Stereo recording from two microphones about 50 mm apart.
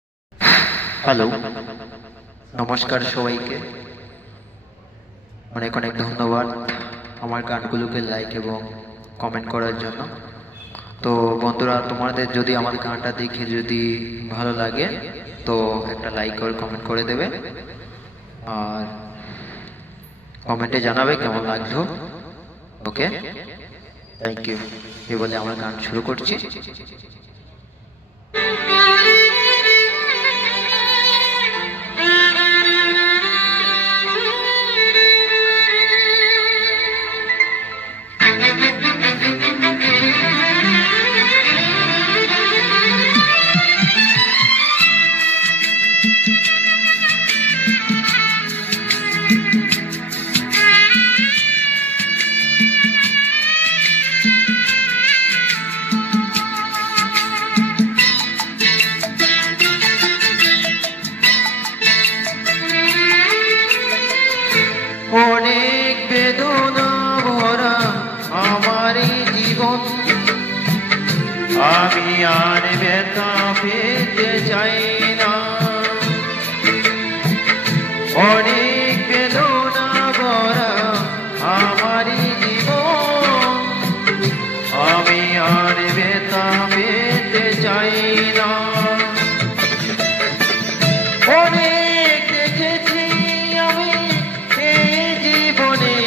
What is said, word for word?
Hello, নমস্কার সবাইকে। অনেক অনেক ধন্যবাদ আমার গানগুলোকে লাইক এবং কমেন্ট করার জন্য। তো বন্ধুরা, তোমাদের যদি আমার গানটা দেখে যদি ভালো লাগে তো একটা লাইক করে কমেন্ট করে দেবে, আর কমেন্টে জানাবে কেমন লাগলো। ওকে, থ্যাংক ইউ। এই বলে আমার গান শুরু করছি। অনেক বেদনা ভরা আমার জীবন, আমি আর ব্যথা পেতে চাই না। অনেক বেদনা ভরা আমার জীবন, আমি আর ব্যথা পেতে চাই না। অনেক দেখেছি আমি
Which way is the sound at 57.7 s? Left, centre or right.
Left.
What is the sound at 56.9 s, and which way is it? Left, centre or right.
Music, left.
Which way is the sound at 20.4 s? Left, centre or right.
Left.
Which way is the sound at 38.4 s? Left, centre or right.
Left.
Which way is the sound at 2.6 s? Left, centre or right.
Left.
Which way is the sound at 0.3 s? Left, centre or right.
Left.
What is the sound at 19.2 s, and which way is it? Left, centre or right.
Vehicle, left.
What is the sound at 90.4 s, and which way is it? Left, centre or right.
Music, left.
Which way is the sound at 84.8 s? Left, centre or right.
Left.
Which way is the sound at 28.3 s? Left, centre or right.
Left.